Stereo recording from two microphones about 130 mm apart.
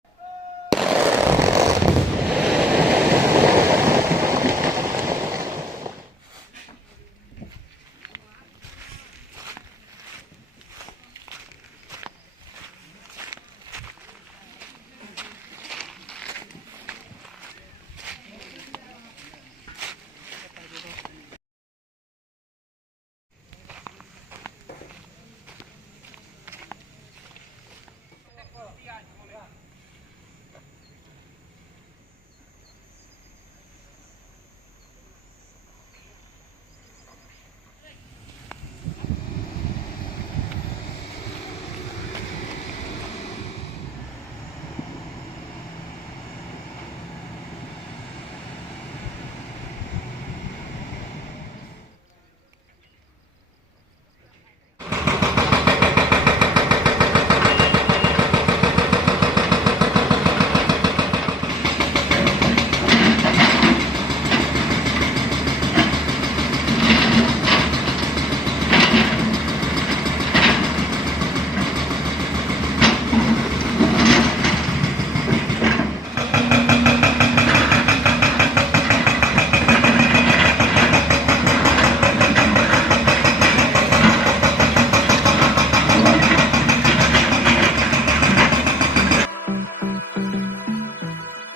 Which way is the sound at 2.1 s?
10° right (ahead or behind).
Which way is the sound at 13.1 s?
25° right (ahead or behind).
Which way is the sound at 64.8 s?
35° right (ahead or behind).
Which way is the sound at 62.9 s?
Centre (ahead or behind).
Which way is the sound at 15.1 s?
10° right (ahead or behind).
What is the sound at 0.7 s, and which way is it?
Fireworks, 5° right (ahead or behind).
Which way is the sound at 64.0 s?
Centre (ahead or behind).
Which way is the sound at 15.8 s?
5° left (ahead or behind).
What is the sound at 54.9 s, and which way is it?
Vehicle, 25° right (ahead or behind).